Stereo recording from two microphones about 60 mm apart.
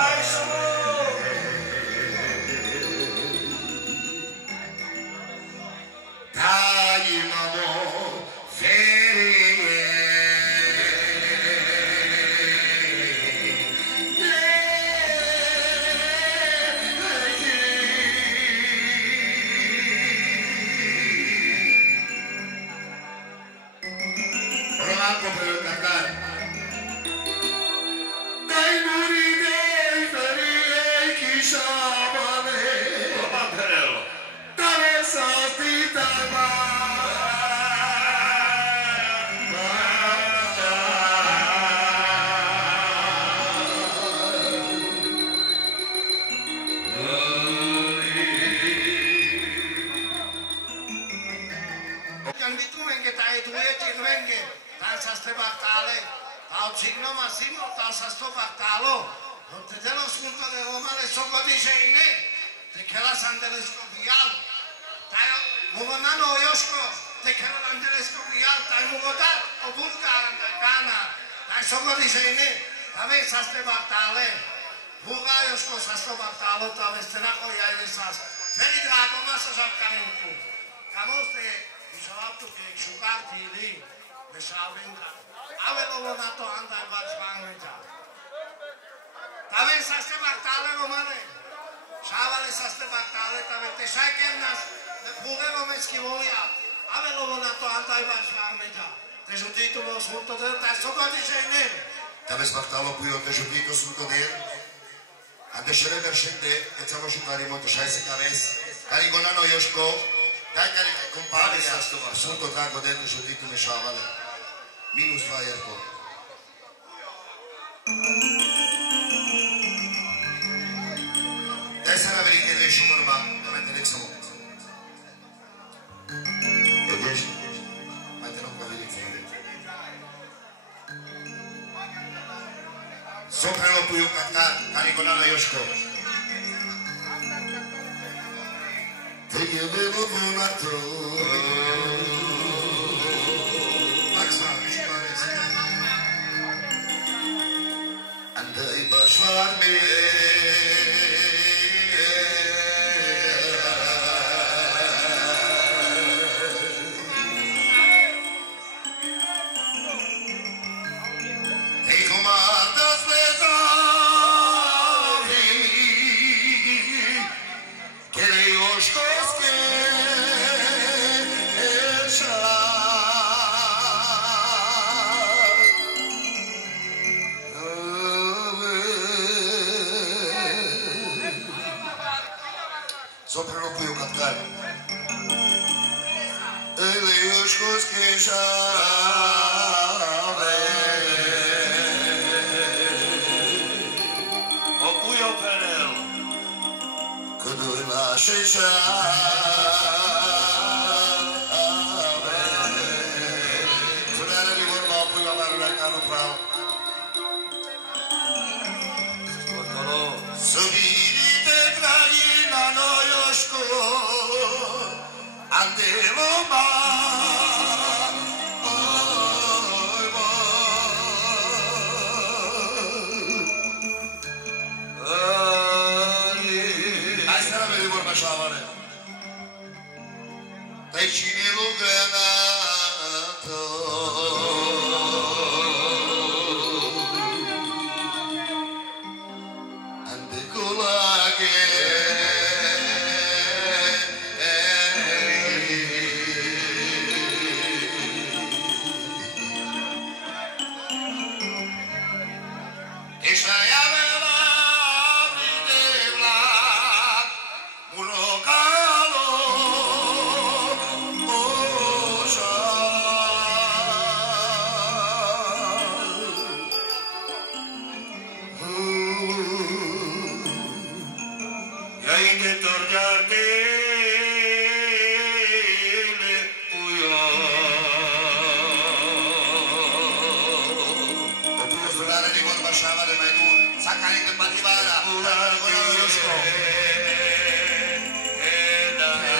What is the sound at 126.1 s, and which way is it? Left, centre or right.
Music, right.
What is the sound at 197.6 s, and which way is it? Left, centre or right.
Music, right.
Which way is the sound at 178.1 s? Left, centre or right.
Right.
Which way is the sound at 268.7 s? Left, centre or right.
Right.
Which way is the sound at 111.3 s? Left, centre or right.
Right.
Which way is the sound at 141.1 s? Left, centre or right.
Right.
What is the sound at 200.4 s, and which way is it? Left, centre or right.
Music, right.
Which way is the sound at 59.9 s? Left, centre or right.
Right.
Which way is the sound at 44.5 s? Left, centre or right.
Right.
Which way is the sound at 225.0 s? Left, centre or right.
Right.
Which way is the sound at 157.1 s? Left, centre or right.
Right.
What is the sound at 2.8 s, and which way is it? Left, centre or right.
Music, right.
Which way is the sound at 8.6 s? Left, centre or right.
Right.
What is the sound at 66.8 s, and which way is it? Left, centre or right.
A man's voice, right.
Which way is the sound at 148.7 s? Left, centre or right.
Right.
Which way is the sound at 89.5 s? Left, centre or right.
Right.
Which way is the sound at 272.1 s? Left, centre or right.
Right.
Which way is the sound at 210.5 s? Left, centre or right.
Right.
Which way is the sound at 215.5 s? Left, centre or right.
Right.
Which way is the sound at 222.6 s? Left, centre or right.
Right.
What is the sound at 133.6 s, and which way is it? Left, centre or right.
A man's voice, right.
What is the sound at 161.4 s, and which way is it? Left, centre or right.
Music, right.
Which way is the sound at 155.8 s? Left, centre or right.
Right.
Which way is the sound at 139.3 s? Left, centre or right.
Right.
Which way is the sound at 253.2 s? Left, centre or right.
Right.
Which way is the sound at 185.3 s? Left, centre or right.
Right.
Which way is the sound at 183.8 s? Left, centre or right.
Right.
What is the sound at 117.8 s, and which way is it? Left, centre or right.
Music, right.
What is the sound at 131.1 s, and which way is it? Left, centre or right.
Music, right.